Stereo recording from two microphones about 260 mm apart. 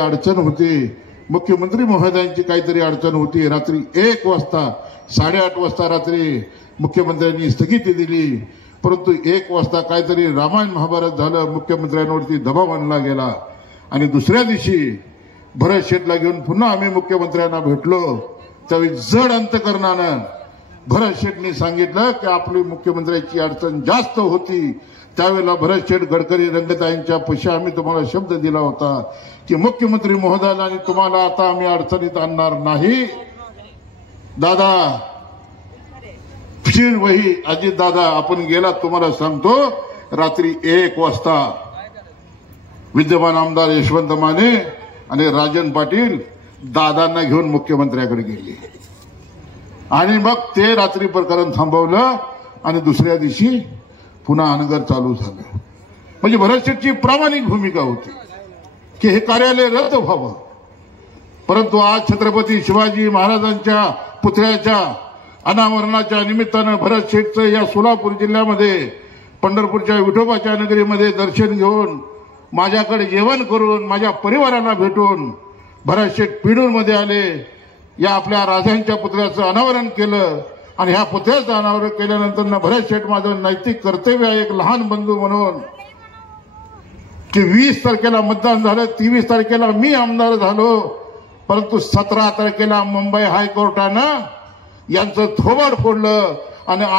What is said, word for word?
अडचण होती, मुख्यमंत्री महोदयांची काहीतरी अडचण होती. रात्री एक वाजता साडेआठ वाजता रात्री मुख्यमंत्र्यांनी स्थगिती दिली, परंतु एक वाजता काहीतरी रामायण महाभारत झालं, मुख्यमंत्र्यांवरती दबाव आणला गेला आणि दुसऱ्या दिवशी भरत शेठला घेऊन पुन्हा आम्ही मुख्यमंत्र्यांना भेटलो. त्यावेळी जड अंतकरणानं भरत शेठनी सांगितलं की आपली मुख्यमंत्र्यांची अडचण जास्त होती. त्यावेळेला भरत शेठ गडकरी रंगताईंच्या पशी आम्ही तुम्हाला शब्द दिला होता की मुख्यमंत्री महोदयाला आणि तुम्हाला आता आम्ही अडचणीत आणणार नाही. दादा फिर वही अजित दादा आपण गेला, तुम्हाला सांगतो रात्री एक वाजता विद्यमान आमदार यशवंत माने आणि राजन पाटील दादांना घेऊन मुख्यमंत्र्याकडे गेले आणि मग ते रात्री प्रकरण थांबवलं आणि दुसऱ्या दिवशी पुन्हा अनगर चालू झालं. म्हणजे भरत शेठची प्रामाणिक भूमिका होती की हे कार्यालय रद्द व्हावं. परंतु आज छत्रपती शिवाजी महाराजांच्या पुतळ्याच्या अनावरणाच्या निमित्तानं भरत शेठचं या सोलापूर जिल्ह्यामध्ये पंढरपूरच्या विठोबाच्या नगरीमध्ये दर्शन घेऊन माझ्याकडे जेवण करून माझ्या परिवाराला भेटून भरत शेठ पिडूरमध्ये आले. या आपल्या राजांच्या पुतळ्याचं अनावरण केलं आणि ह्या पुतळ्याचं अनावरण केल्यानंतर भरत शेठ माझं नैतिक कर्तव्य आहे एक लहान बंधू म्हणून की वीस तारखेला मतदान झालं, तेवीस तारखेला मी आमदार झालो, परंतु सतरा तारखेला मुंबई हायकोर्टानं यांचं थोबाड फोडलं आणि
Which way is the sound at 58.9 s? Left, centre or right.
Centre.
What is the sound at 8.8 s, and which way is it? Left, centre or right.
A man's voice, left.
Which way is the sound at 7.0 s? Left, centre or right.
Left.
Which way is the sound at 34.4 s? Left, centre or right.
Centre.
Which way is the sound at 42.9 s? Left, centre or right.
Centre.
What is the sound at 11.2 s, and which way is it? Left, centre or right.
A man's voice, centre.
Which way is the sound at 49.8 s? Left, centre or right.
Centre.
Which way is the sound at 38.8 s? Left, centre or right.
Centre.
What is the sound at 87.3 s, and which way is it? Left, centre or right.
A man's voice, centre.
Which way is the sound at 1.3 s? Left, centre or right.
Left.